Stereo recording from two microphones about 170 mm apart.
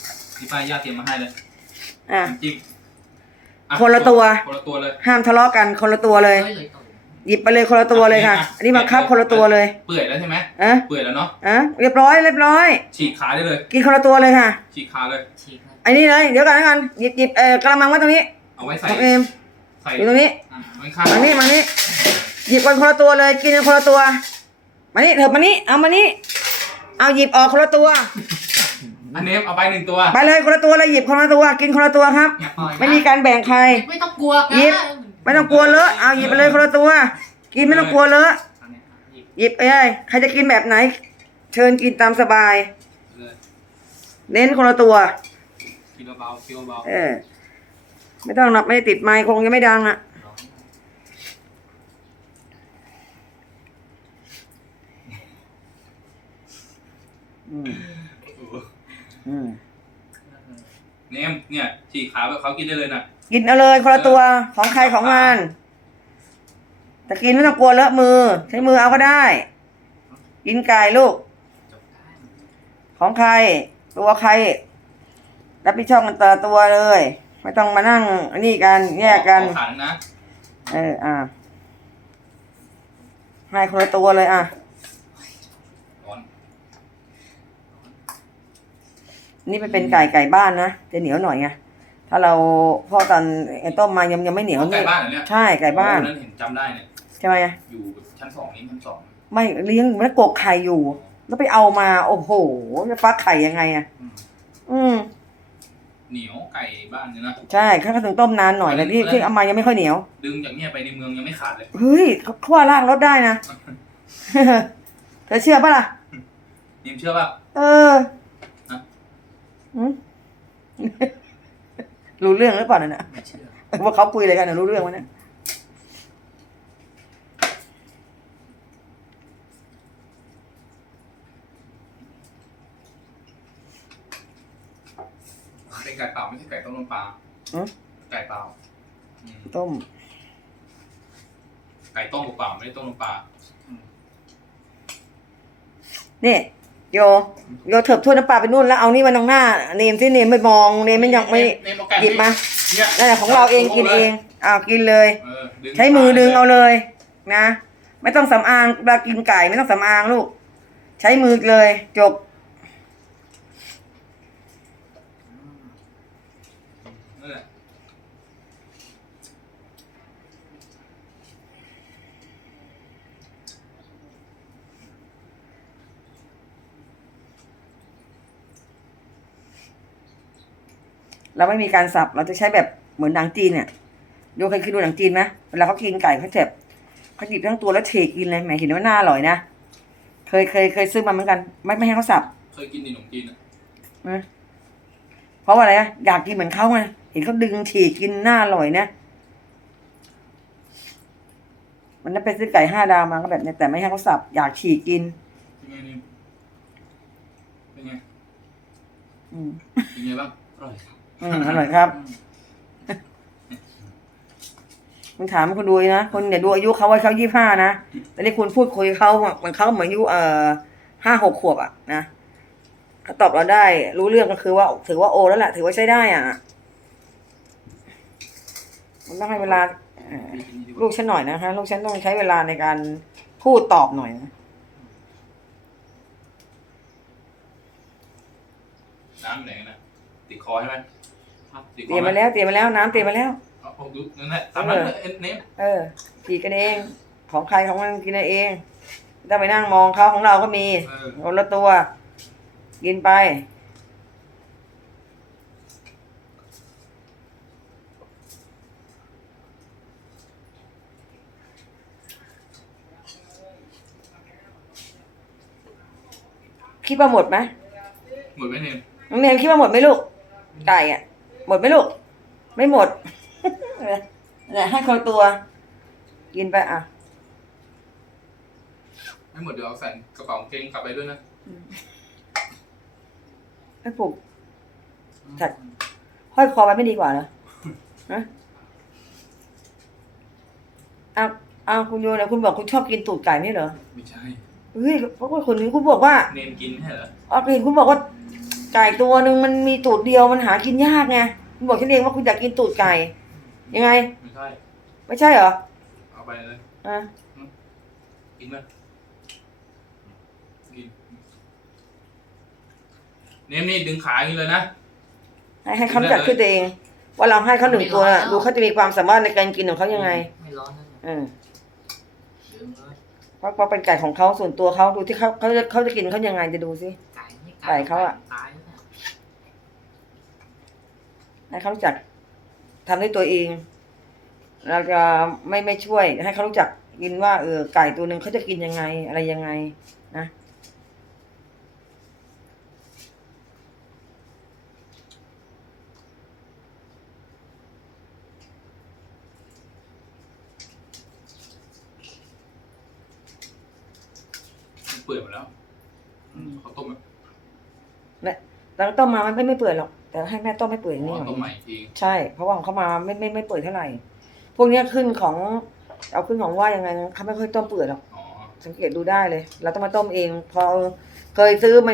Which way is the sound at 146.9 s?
15° right (ahead or behind).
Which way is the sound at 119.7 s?
15° right (ahead or behind).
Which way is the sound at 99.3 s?
15° right (ahead or behind).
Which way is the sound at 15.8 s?
15° right (ahead or behind).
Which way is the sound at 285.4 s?
20° right (ahead or behind).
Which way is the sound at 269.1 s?
20° right (ahead or behind).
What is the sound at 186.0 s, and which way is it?
Speech, 15° right (ahead or behind).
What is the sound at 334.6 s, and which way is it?
Speech, 20° right (ahead or behind).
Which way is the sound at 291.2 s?
20° right (ahead or behind).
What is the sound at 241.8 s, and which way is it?
Speech, 20° right (ahead or behind).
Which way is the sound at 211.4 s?
10° right (ahead or behind).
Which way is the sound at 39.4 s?
10° right (ahead or behind).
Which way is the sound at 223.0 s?
10° right (ahead or behind).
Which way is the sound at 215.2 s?
15° right (ahead or behind).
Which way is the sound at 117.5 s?
15° right (ahead or behind).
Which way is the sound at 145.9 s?
15° right (ahead or behind).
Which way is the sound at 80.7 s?
15° right (ahead or behind).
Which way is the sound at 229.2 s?
15° right (ahead or behind).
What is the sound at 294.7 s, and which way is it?
Speech, 20° right (ahead or behind).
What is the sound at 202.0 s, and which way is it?
Speech, 15° right (ahead or behind).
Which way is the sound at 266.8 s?
20° right (ahead or behind).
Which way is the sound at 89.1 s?
15° right (ahead or behind).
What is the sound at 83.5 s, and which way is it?
Speech, 15° right (ahead or behind).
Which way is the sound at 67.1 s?
10° right (ahead or behind).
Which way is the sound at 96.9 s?
15° right (ahead or behind).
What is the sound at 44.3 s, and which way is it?
Speech, 5° right (ahead or behind).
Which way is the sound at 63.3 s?
10° right (ahead or behind).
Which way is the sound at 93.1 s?
15° right (ahead or behind).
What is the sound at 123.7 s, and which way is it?
Speech, 15° right (ahead or behind).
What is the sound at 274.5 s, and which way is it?
Speech, 30° right (ahead or behind).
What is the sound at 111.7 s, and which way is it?
A woman's voice, 10° right (ahead or behind).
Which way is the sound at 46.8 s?
15° right (ahead or behind).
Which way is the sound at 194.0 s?
15° right (ahead or behind).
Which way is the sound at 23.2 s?
20° right (ahead or behind).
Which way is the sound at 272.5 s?
20° right (ahead or behind).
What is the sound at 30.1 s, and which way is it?
A woman's voice, 15° right (ahead or behind).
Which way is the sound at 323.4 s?
15° right (ahead or behind).